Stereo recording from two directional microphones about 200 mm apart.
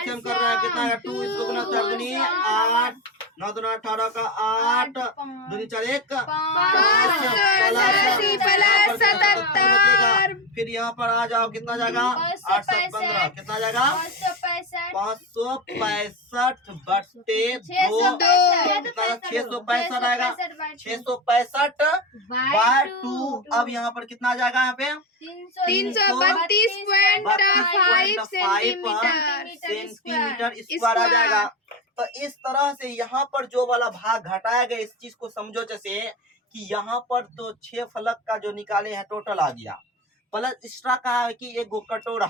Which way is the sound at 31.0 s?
50° left (ahead or behind).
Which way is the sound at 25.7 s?
50° left (ahead or behind).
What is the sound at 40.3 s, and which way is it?
Speech, 5° left (ahead or behind).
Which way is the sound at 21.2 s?
5° right (ahead or behind).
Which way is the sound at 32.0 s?
10° right (ahead or behind).